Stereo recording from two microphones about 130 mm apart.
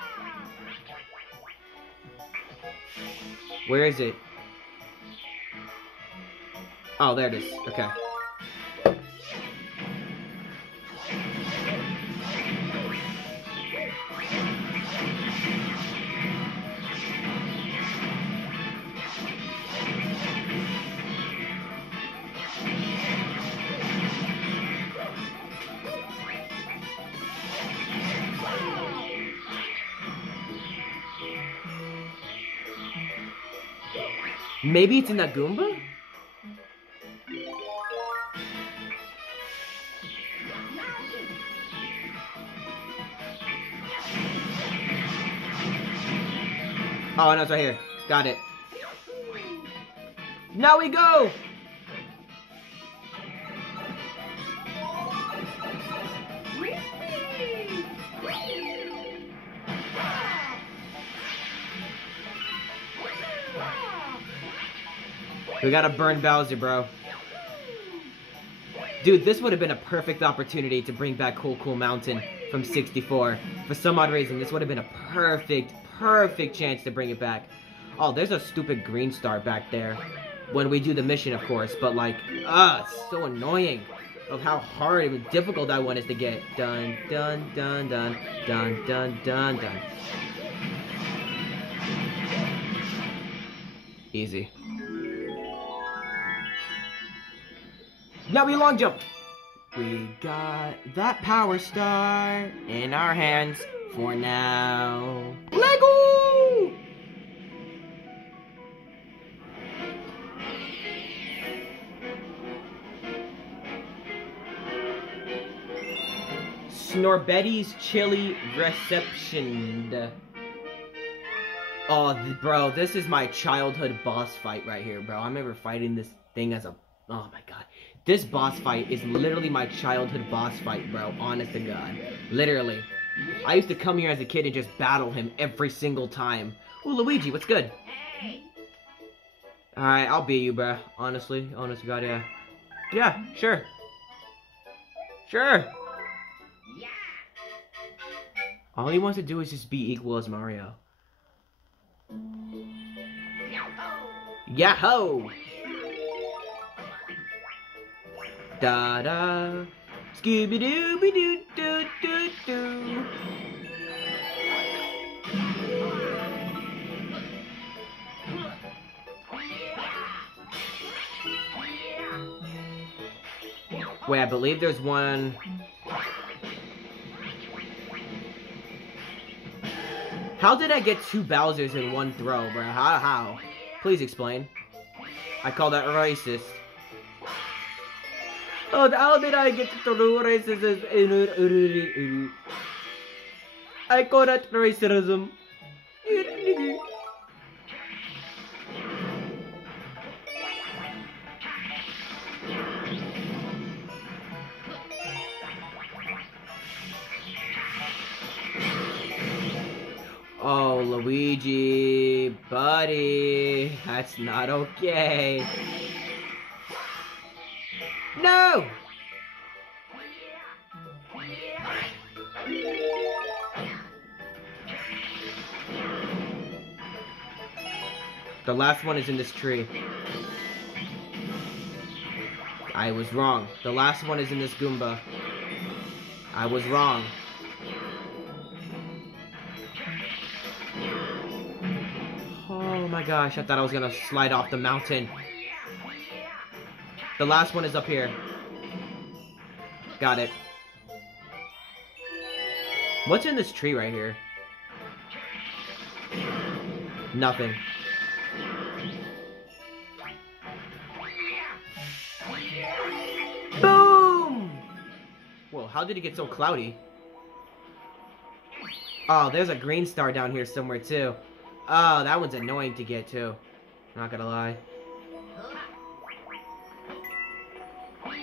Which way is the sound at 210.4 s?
25° left (ahead or behind).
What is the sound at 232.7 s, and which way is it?
Speech, 25° left (ahead or behind).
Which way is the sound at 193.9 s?
25° left (ahead or behind).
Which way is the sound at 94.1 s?
25° left (ahead or behind).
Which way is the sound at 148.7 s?
25° left (ahead or behind).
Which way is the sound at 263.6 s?
25° left (ahead or behind).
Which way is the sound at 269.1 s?
25° left (ahead or behind).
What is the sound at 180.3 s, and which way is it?
A man's voice, 25° left (ahead or behind).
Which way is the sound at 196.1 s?
20° left (ahead or behind).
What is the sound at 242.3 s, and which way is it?
Speech, 25° left (ahead or behind).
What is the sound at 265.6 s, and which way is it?
Speech, 20° left (ahead or behind).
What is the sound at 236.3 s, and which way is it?
Speech, 25° left (ahead or behind).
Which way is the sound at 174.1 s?
20° left (ahead or behind).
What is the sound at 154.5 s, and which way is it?
Speech, 20° left (ahead or behind).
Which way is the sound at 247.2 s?
20° left (ahead or behind).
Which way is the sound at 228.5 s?
20° left (ahead or behind).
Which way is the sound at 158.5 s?
20° left (ahead or behind).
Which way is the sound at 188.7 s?
20° left (ahead or behind).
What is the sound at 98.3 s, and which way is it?
Speech, 25° left (ahead or behind).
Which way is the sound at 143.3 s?
10° left (ahead or behind).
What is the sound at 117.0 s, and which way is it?
Speech, 25° left (ahead or behind).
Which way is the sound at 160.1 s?
20° left (ahead or behind).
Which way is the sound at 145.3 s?
5° right (ahead or behind).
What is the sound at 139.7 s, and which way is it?
Speech, 25° left (ahead or behind).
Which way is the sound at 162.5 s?
25° left (ahead or behind).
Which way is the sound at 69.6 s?
25° left (ahead or behind).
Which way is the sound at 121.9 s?
30° left (ahead or behind).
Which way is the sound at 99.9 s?
25° left (ahead or behind).